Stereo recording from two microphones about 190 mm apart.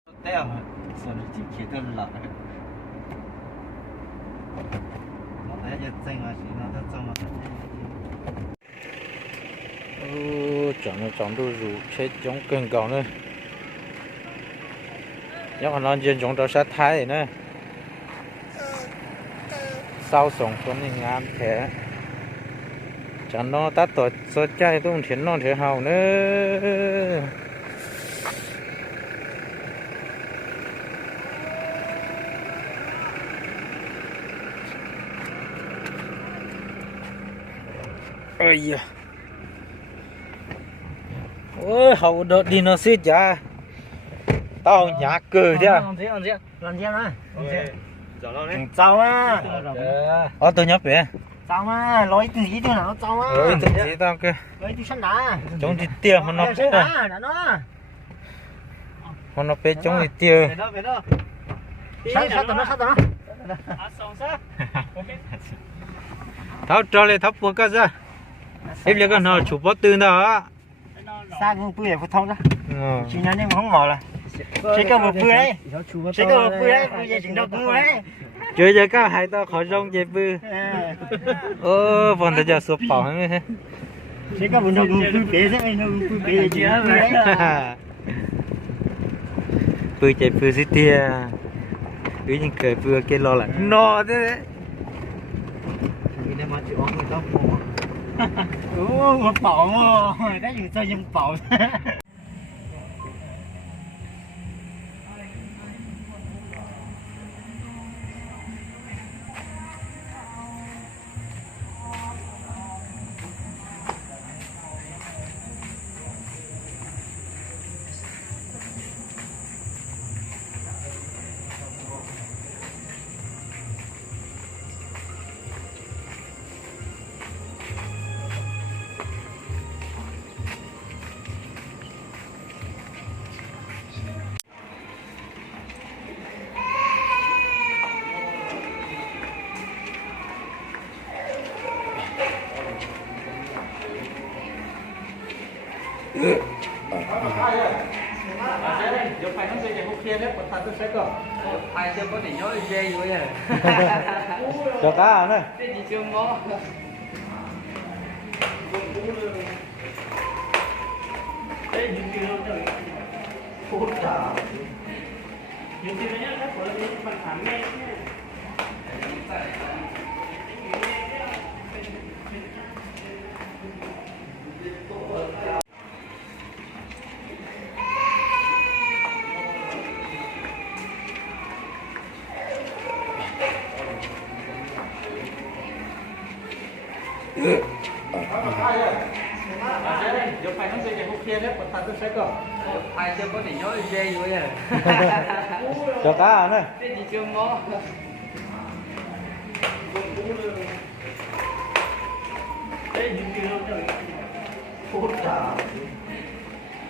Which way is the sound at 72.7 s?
10° left (ahead or behind).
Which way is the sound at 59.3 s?
10° left (ahead or behind).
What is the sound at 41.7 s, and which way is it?
Speech, 25° left (ahead or behind).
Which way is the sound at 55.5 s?
Centre (ahead or behind).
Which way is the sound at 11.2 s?
10° right (ahead or behind).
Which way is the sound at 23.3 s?
Centre (ahead or behind).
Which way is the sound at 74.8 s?
30° right (ahead or behind).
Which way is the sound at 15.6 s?
Centre (ahead or behind).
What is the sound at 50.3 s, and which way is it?
A man's voice, 20° left (ahead or behind).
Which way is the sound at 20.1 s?
5° right (ahead or behind).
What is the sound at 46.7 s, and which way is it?
A man's voice, 5° right (ahead or behind).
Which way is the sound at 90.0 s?
5° left (ahead or behind).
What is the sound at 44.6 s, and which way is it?
Speech, centre (ahead or behind).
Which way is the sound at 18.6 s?
15° left (ahead or behind).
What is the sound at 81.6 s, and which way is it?
Speech, centre (ahead or behind).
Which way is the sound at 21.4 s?
10° left (ahead or behind).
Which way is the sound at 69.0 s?
5° right (ahead or behind).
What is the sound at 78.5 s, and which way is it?
Speech, 5° right (ahead or behind).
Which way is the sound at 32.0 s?
50° left (ahead or behind).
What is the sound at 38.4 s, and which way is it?
Speech, 25° left (ahead or behind).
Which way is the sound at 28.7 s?
60° left (ahead or behind).